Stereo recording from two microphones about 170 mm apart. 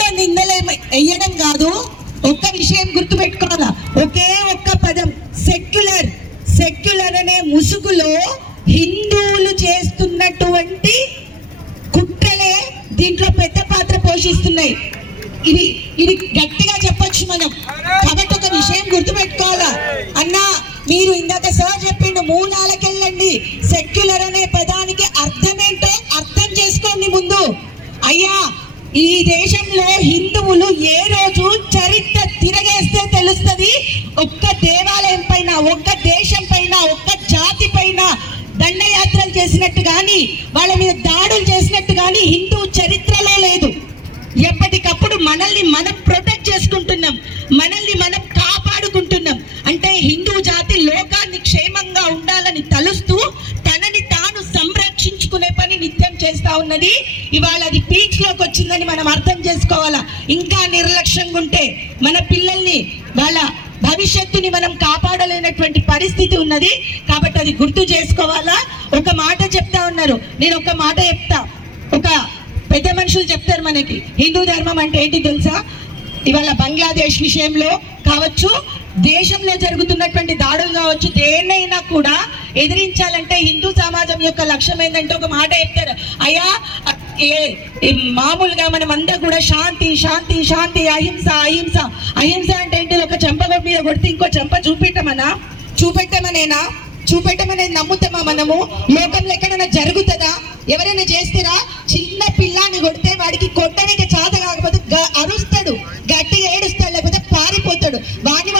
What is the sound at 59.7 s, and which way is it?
A man's voice, 45° right (ahead or behind).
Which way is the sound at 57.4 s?
45° right (ahead or behind).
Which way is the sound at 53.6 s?
90° right.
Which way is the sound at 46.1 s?
90° right.